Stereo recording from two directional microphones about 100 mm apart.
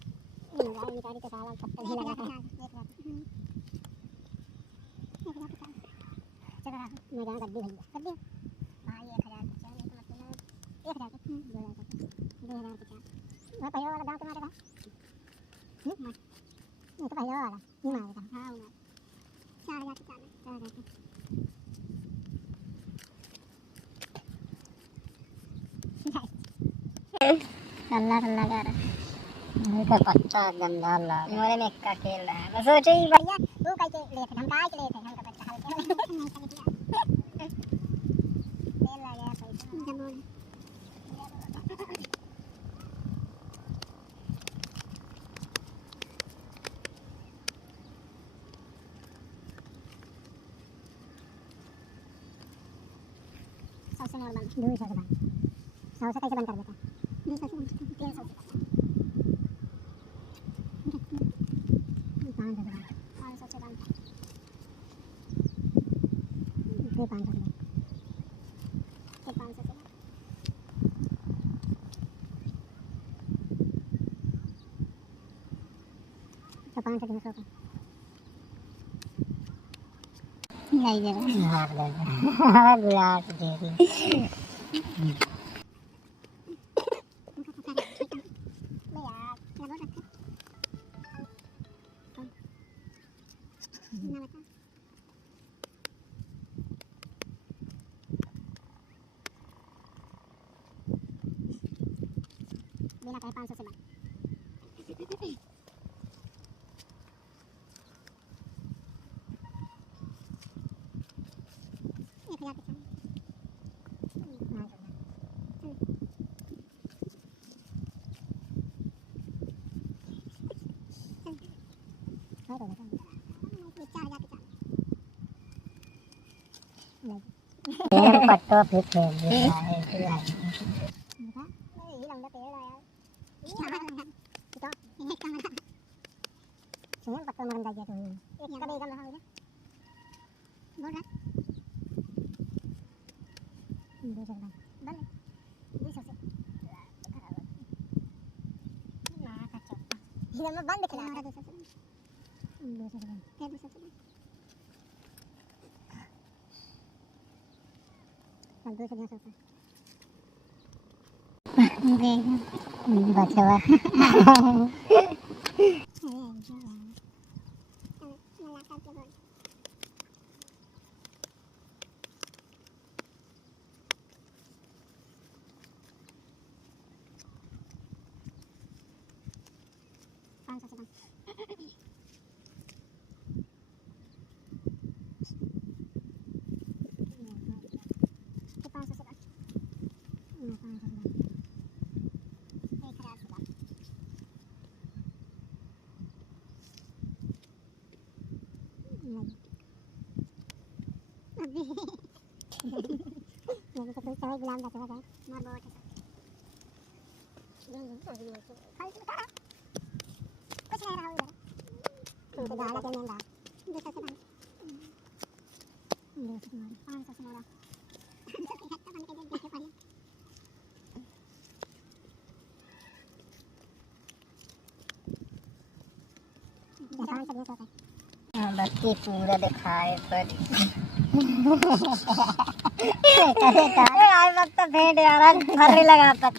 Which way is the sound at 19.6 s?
10° right (ahead or behind).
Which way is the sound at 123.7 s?
5° right (ahead or behind).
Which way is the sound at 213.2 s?
5° left (ahead or behind).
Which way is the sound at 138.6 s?
30° left (ahead or behind).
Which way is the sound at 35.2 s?
30° left (ahead or behind).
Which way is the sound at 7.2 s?
45° right (ahead or behind).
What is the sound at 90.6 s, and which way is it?
Music, 15° right (ahead or behind).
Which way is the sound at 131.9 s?
30° left (ahead or behind).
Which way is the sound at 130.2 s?
Centre (ahead or behind).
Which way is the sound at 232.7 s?
30° right (ahead or behind).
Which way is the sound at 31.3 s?
35° left (ahead or behind).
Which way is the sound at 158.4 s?
25° right (ahead or behind).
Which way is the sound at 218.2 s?
5° right (ahead or behind).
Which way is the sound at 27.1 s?
35° left (ahead or behind).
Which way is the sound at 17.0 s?
30° right (ahead or behind).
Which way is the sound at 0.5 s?
35° right (ahead or behind).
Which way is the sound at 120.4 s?
35° left (ahead or behind).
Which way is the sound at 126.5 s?
25° right (ahead or behind).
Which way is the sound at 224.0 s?
40° right (ahead or behind).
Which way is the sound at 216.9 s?
20° left (ahead or behind).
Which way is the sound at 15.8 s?
10° right (ahead or behind).